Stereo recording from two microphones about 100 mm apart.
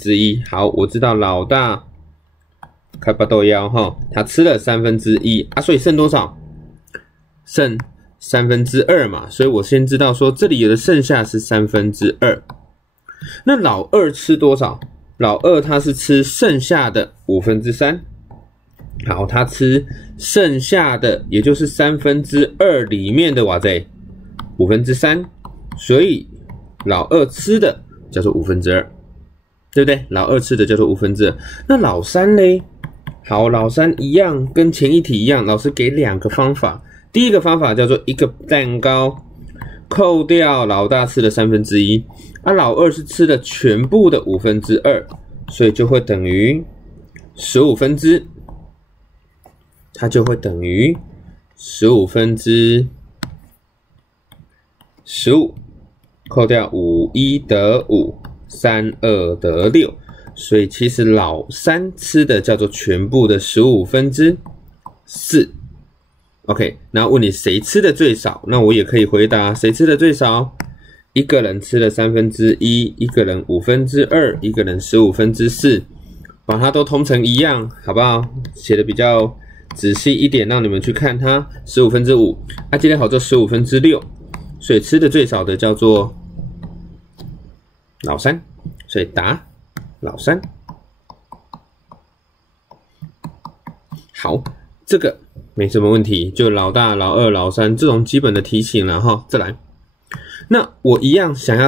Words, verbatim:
之一。好，我知道老大开八豆腰哈，他吃了三分之一啊，所以剩多少？剩三分之二嘛，所以我先知道说这里有的剩下是三分之二。那老二吃多少？老二他是吃剩下的五分之三。好，他吃剩下的，也就是三分之二里面的哇塞，五分之三，所以老二吃的叫做五分之二，对不对？老二吃的叫做五分之二。那老三嘞？好，老三一样，跟前一题一样，老师给两个方法。第一个方法叫做一个蛋糕扣掉老大吃的三分之一，啊，老二是吃的全部的五分之二，所以就会等于十五分之，它就会等于十五分之十五，扣掉五一得五，三二得六，所以其实老三吃的叫做全部的十五分之四。OK， 那问你谁吃的最少？那我也可以回答谁吃的最少？一个人吃了三分之一，一个人五分之二，一个人十五分之四，把它都通成一样，好不好？写的比较仔细一点，让你们去看它十五分之五，啊，今天好做十五分之六，所以吃的最少的叫做老三，所以答老三。好，这个没什么问题，就老大、老二、老三这种基本的题型了哈。再来，那我一样想要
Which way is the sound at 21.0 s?
90° left.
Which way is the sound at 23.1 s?
70° left (ahead or behind).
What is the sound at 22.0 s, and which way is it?
Speech, 80° left.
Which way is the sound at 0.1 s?
65° left (ahead or behind).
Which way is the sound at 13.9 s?
65° left (ahead or behind).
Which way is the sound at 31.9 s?
65° left (ahead or behind).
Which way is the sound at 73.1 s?
90° left.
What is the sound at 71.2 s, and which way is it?
Speech, 70° left (ahead or behind).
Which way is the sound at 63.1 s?
90° left.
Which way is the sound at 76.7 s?
90° left.